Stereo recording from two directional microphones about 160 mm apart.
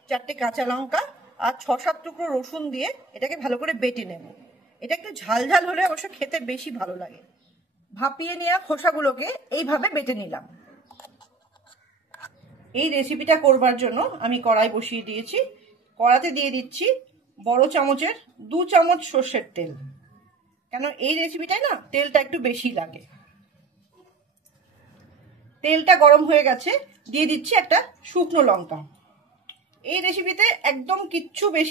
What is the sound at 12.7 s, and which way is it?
A woman's voice, 40° right (ahead or behind).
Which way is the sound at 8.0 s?
15° left (ahead or behind).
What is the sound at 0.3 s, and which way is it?
A woman's voice, centre (ahead or behind).